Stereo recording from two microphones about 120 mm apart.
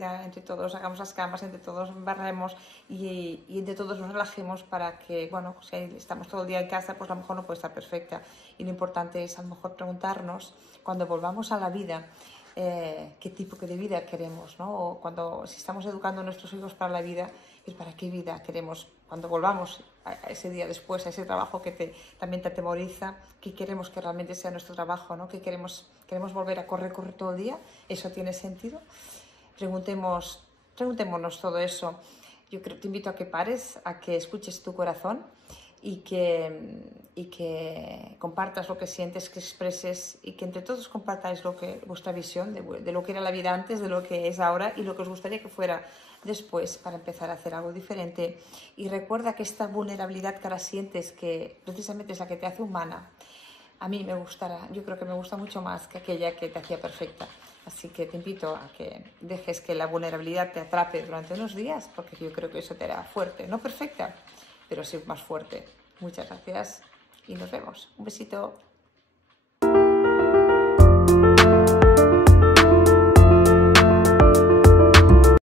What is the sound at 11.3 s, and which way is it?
A woman's voice, 5° right (ahead or behind).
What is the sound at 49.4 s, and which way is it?
A woman's voice, 5° right (ahead or behind).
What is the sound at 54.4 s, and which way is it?
Speech, 15° right (ahead or behind).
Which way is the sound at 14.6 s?
20° right (ahead or behind).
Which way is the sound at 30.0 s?
5° right (ahead or behind).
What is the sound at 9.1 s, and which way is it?
A woman's voice, 5° right (ahead or behind).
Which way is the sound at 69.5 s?
Centre (ahead or behind).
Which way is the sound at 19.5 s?
5° right (ahead or behind).